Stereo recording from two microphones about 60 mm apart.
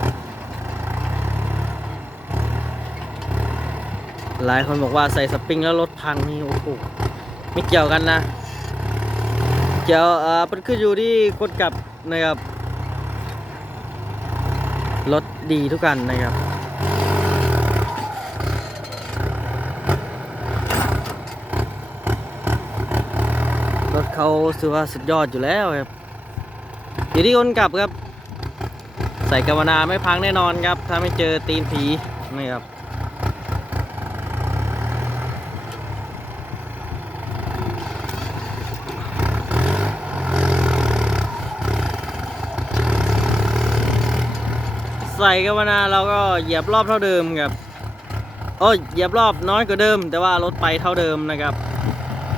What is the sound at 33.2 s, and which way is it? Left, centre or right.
Vehicle, right.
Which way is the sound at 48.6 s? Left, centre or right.
Centre.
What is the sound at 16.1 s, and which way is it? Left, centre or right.
Vehicle, right.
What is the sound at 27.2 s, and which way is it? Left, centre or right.
Speech, centre.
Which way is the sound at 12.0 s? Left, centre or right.
Centre.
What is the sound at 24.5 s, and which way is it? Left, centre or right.
Speech, centre.